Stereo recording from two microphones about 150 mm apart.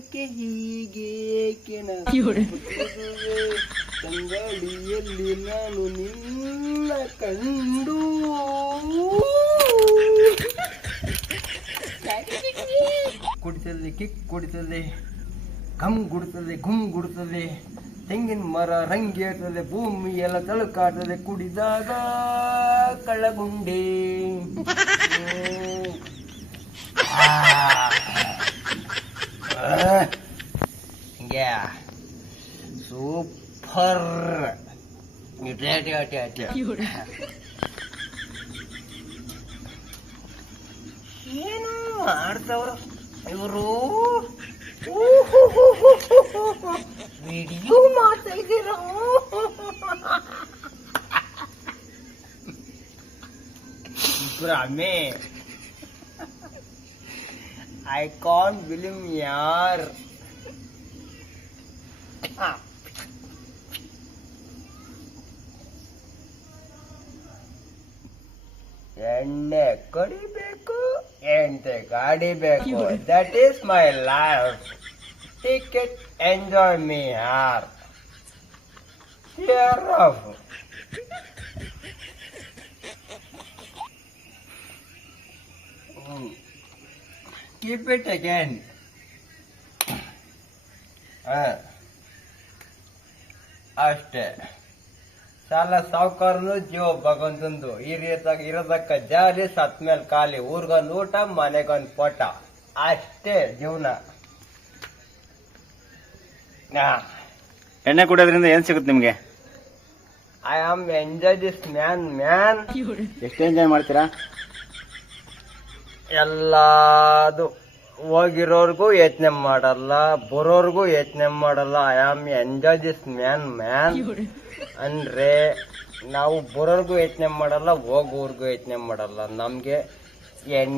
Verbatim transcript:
ತಂಗಾಳಿಯಲ್ಲಿ ನಾನು ನಿನ್ನ ಕಂಡು ಕುಡಿತದೆ ಕಿಕ್ ಕುಡಿತದೆ ಘಮ್ ಗುಡ್ತದೆ ಘುಮ್ ಗುಡ್ತದೆ ತೆಂಗಿನ ಮರ ರಂಗೇರ್ತದೆ ಭೂಮಿ ಎಲ್ಲ ತಳುಕಾಡ್ತದೆ ಕುಡಿದಾಗ ಕಳ್ಳಗುಂಡೆ ಹಿಂಗೆ ಸೂಪರ್ ಏನು ಆಡ್ತವ್ರು ಇವರು ವಿಡಿಯೋ ಮಾಡ್ತಾ ಇದ್ದೀರಾ? ಭ್ರಮೆ. ಐ ಕಾಂಟ್ ಬಿಲೀವ್ ಯಾರ್. ಎಣ್ಣೆ ಕಡಿಬೇಕು, ಎಂಟೆ ಗಾಡಿಬೇಕು. That is my life. Take it, enjoy me, yaar. Tear off. Mm. Keep it again. Ah. ಅಷ್ಟೇ. ಸಾಲ ಸಾವುಕಾರನು ಜೀವ ಭಗವಂತಂದು. ಈ ರೀತಿಯಾಗಿ ಇರೋದಕ್ಕ ಜಾಲಿ, ಸತ್ ಮೇಲೆ ಖಾಲಿ. ಊರ್ಗೊಂದು ಊಟ, ಮನೆಗೊಂದು ಪೋಟ. ಅಷ್ಟೇ ಜೀವನ. ಎಣ್ಣೆ ಕುಡಿಯೋದ್ರಿಂದ ಏನ್ ಸಿಗುತ್ತೆ ನಿಮ್ಗೆ? I am enjoy this man man. ಎಷ್ಟು ಎಂಜಾಯ್ ಮಾಡ್ತೀರಾ? ಎಲ್ಲದು. ಹೋಗಿರೋರ್ಗೂ ಯೋಚನೆ ಮಾಡಲ್ಲ, ಬರೋರ್ಗೂ ಯೋಚನೆ ಮಾಡಲ್ಲ. I am enjoy this man man ಅಂದ್ರೆ ನಾವು ಬರೋರ್ಗೂ ಯೋಚನೆ ಮಾಡಲ್ಲ, ಹೋಗೋರ್ಗೂ ಯೋಚನೆ ಮಾಡಲ್ಲ. ನಮ್ಗೆ ಎಣ್ಣೆ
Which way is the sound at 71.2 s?
10° left (ahead or behind).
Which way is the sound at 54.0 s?
25° left (ahead or behind).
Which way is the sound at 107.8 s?
Centre (ahead or behind).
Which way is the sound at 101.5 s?
10° left (ahead or behind).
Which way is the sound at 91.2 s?
20° left (ahead or behind).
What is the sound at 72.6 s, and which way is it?
Speech, centre (ahead or behind).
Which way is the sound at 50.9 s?
10° left (ahead or behind).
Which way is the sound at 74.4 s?
Centre (ahead or behind).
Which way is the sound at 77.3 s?
10° left (ahead or behind).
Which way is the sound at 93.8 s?
10° left (ahead or behind).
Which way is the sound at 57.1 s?
40° left (ahead or behind).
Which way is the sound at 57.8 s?
10° left (ahead or behind).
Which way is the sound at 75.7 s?
Centre (ahead or behind).